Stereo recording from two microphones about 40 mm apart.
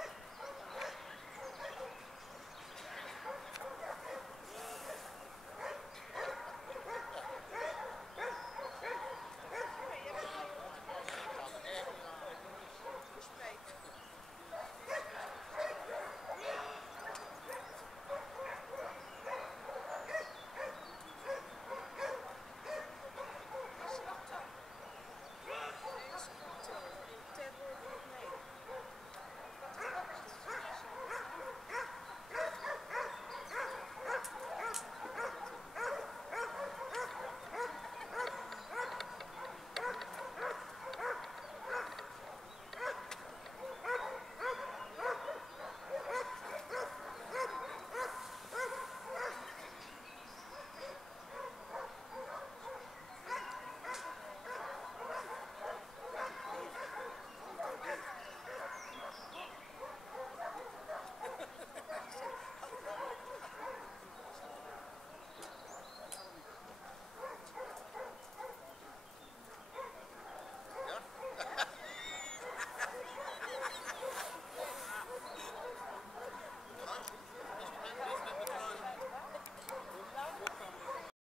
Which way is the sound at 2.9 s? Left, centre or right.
Centre.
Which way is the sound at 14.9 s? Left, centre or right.
Centre.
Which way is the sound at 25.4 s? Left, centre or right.
Centre.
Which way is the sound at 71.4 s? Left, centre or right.
Centre.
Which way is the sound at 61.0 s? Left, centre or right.
Centre.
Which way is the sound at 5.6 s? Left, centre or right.
Centre.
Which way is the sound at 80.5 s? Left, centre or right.
Centre.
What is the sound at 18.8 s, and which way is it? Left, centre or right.
Dog, centre.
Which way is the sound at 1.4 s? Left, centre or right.
Centre.